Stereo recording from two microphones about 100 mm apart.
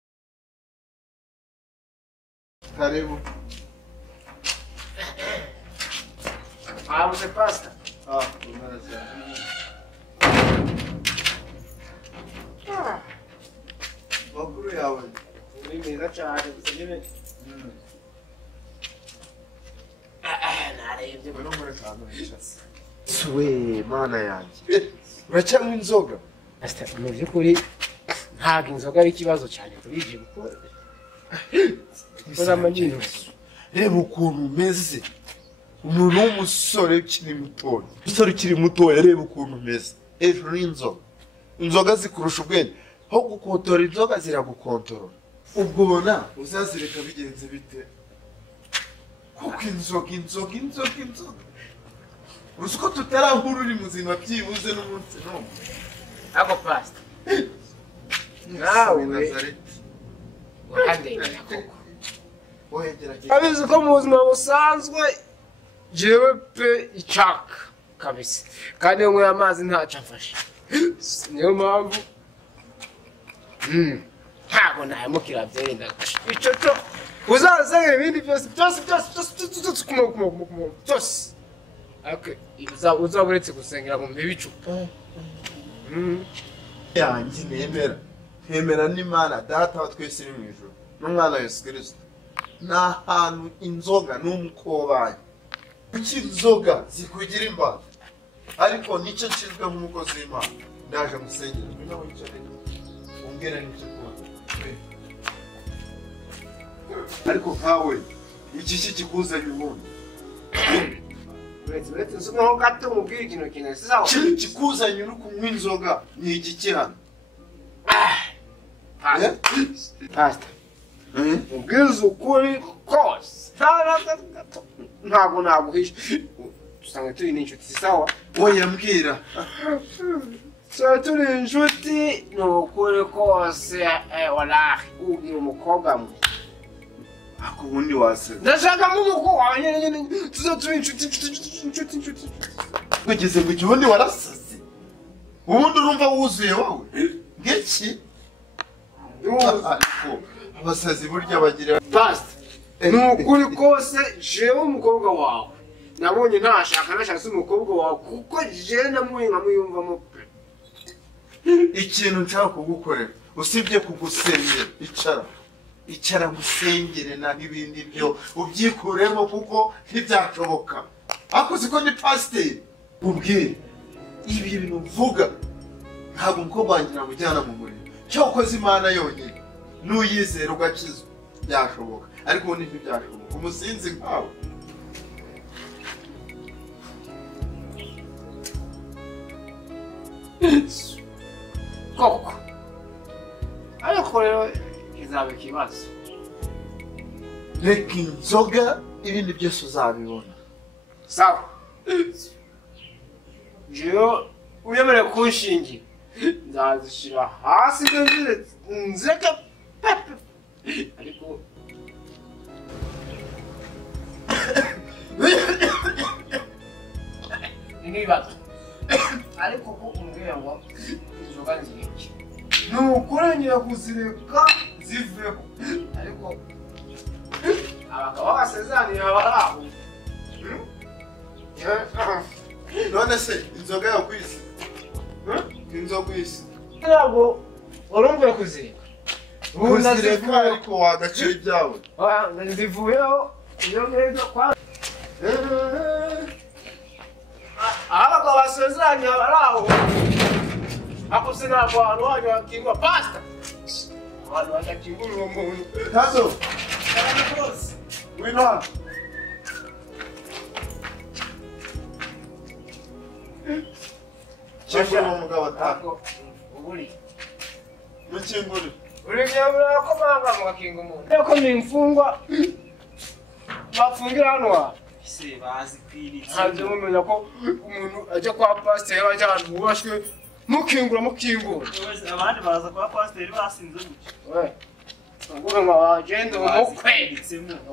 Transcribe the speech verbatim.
Karibu. Ah, você pasta? Ah, bunlar Ah. Bakuru ya wani. Wani me zace haka bisa gine? Hmm. Na da yanzu bari mu rika abin chas. Swe mana yanjye. Uracanywa inzoga? Asta mu byukuri ntabwo inzoga ari ikibazo cyane kuri je gukora. Koza amanyino. Reba ukuntu umeze. Umuntu w'umusore ukiri mutoya. Umusore ukiri mutoya reba ukuntu umeze. Hejuru y'inzoga. Inzoga zikurusha ubwenge. Ho gukontorora inzoga ziragukontorora. Ubwo ubona uzazireka bigenze bite? Kuko inzoga inzoga inzoga inzoga. Urusuko tutarahura uri muzima byibuze n'umunsi no. Ako pasta. Nawe Nazareti. Wandenya koko. Abizi ko mu buzima busanzwe jewe pe ichaka kabisa. Kandi ngo amazi ntaca mfashe. Niyo mpamvu Mm. Ntabwo nahemukira byenda. Ico cyo uzazengera ibindi byose byose byose byose kuma kuma kuma byose. Okay, uza uza buretse gusengera ngo mbe bicupa. Mm. Yanjye nemera. Nemera n'Imana data wa twese iri mu ijuru. N'umwana Yesu Kristo. Na hantu inzoga n'umukobaye. Kuki inzoga zikugira imbaraga. Ariko nico cyizwe nk'umukozi w'Imana. Ndaje musengera. Nawe cyane. Ongera n'icyo kubaza. Ariko kawe iki iki kikuzanye ubundi. Uretse uretse sumo gato mubwira ikintu kintu sizaho. Iki kikuzanye uri kunywa inzoga ni igiki hano. Ah. Pasta. Eh? Ubwiza ukuri kose. Ntabwo naguhisha. Usanga turi n'inshuti sawa. Oya mbwira. So turi inshuti n'ukuri kose wallahi ugira umukobwa mwe. Ako ubundi wase. Ndashaka mu muko wanye nyene tuzo turi inshuti inshuti inshuti. Kugeze mu gihundi warasaze. Ubundi urumva wuzuye wawe. Ngeki? Ariko abasazi burya bagira past. N'ukuri kose jewe umukobwa wawe. Nabonye ntashaka nashaka umukobwa wawe kuko je namuye nkamuyumvamo. Ikintu nshaka kugukorera usibye kugusengera icara icara gusengere na ibindi byo ubyikuremo kuko ntibyashoboka akoze ko ni pastor ubwire ibi bintu mvuga ntabwo umukobwa wanjye namujyana mu muriro cyo koze Imana yonyine n'uyizera ugakizwa byashoboka ariko ni byashoboka umusinzi nkawe Koko. Ariko rero kizabe kibazo. Reka inzoga ibindi byose uzabibona. Sawa. Jewe uyemere kunshingira. Nzazishira hasi nzire nzeka pepe. Ariko Nibibazo. Ariko ko umbwira ngo inzoga nziki. Nukurengera kuzireka ziveho. Ariko abakaba basezanira baraho. None se inzoga yo kwisi? Inzoga kwisi. Ntabwo urumva kuzireka. Kuzireka ariko wagacira ibyawe. Ah, ndivuyeho iyo ngeza kwa. Abakaba basezanira baraho. Ako sina kwa anwani wa kingwa pasta. Wanu wanda kinguru wa mbunu. Tazo. Kama boss. Wino. Chefo wa mga watako. Uguli. Mchinguli. Uli nyamura yako manga mga kingu mbunu. Yako mingfungwa. Bafungira anwa. Ise bazi kwini. Hanze mume yako umuntu aje kwa pasta yawa janu uwashwe. Mukingura mukingura. Abandi baraza kwa pastor basinze gutyo. We. Ngura ngo agenda umukwe.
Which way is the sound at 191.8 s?
Centre (ahead or behind).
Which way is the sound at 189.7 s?
Centre (ahead or behind).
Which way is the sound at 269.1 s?
10° left (ahead or behind).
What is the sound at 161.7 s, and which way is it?
Speech, 15° left (ahead or behind).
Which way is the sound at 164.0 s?
5° right (ahead or behind).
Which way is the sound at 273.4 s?
Centre (ahead or behind).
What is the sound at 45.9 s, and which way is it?
Speech, 15° left (ahead or behind).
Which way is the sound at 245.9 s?
10° right (ahead or behind).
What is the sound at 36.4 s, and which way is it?
Speech, 30° left (ahead or behind).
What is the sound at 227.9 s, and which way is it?
Speech, 5° right (ahead or behind).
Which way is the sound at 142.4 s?
45° right (ahead or behind).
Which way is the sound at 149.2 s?
25° right (ahead or behind).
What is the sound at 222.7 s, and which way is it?
Speech, 10° right (ahead or behind).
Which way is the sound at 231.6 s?
5° right (ahead or behind).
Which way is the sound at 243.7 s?
50° left (ahead or behind).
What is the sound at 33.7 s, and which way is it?
Speech, 30° left (ahead or behind).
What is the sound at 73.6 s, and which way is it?
A man's voice, 10° right (ahead or behind).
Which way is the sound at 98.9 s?
15° right (ahead or behind).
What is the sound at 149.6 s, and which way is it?
Speech, 5° right (ahead or behind).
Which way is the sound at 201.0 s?
5° right (ahead or behind).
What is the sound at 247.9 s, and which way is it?
A man's voice, centre (ahead or behind).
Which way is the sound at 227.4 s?
10° right (ahead or behind).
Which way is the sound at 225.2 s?
5° right (ahead or behind).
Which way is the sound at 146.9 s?
25° right (ahead or behind).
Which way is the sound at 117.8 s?
15° right (ahead or behind).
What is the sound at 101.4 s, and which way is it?
A man's voice, 5° left (ahead or behind).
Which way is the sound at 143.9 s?
5° right (ahead or behind).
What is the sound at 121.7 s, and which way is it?
Speech, 5° right (ahead or behind).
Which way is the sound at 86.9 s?
5° right (ahead or behind).